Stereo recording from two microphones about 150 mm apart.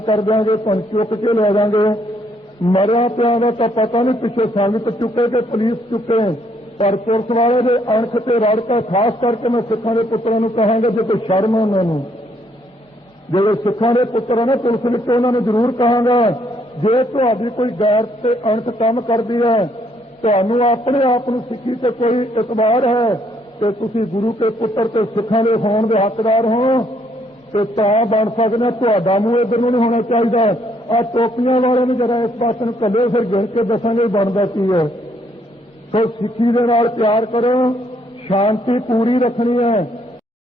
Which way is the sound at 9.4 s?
30° left (ahead or behind).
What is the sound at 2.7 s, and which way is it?
A man's voice, 40° left (ahead or behind).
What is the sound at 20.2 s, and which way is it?
A man's voice, 45° left (ahead or behind).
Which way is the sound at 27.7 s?
40° left (ahead or behind).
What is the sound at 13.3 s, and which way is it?
A man's voice, 35° left (ahead or behind).